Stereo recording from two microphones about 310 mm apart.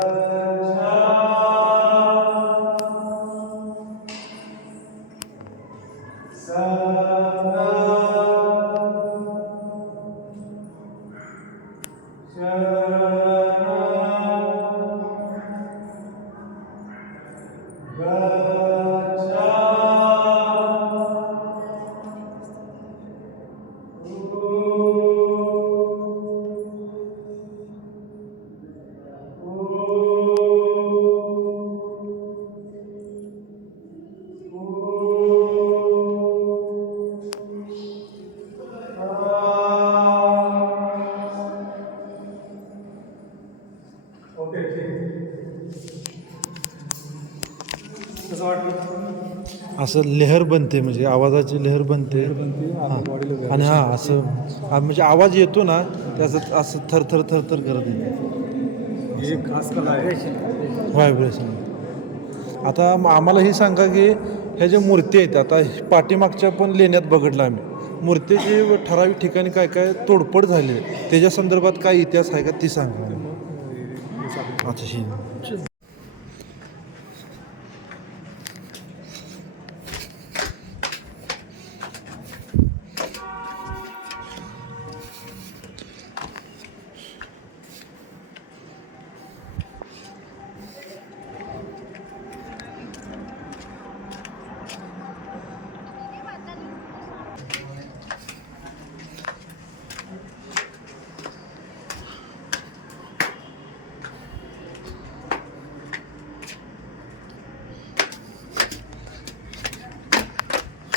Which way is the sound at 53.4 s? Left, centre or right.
Right.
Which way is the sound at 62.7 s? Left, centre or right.
Right.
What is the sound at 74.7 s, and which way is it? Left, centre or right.
A man's voice, centre.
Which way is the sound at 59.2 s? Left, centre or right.
Centre.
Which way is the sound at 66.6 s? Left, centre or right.
Right.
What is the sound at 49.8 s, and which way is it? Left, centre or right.
A man's voice, right.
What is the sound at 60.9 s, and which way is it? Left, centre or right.
A man's voice, right.